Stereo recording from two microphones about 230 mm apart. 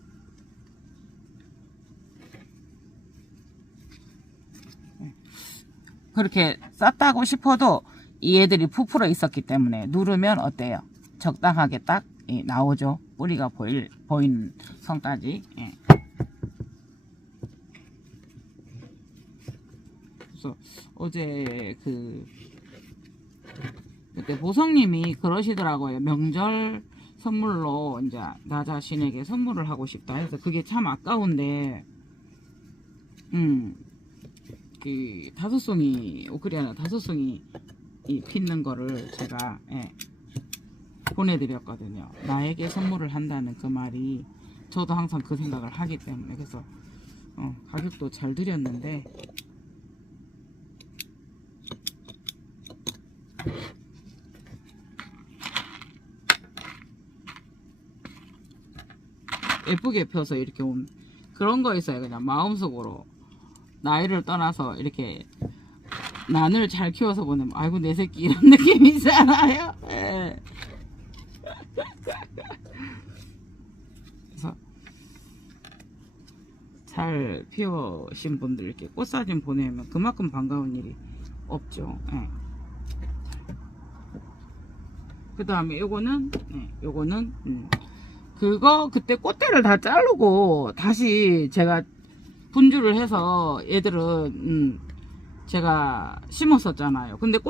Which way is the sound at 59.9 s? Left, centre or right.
Centre.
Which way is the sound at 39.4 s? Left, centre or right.
Centre.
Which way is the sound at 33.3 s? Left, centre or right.
Centre.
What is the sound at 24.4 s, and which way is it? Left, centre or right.
Speech, left.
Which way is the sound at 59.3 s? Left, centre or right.
Centre.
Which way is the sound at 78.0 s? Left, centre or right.
Centre.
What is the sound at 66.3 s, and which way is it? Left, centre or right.
Speech, left.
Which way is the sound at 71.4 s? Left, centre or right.
Left.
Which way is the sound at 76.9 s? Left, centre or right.
Centre.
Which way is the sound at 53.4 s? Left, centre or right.
Centre.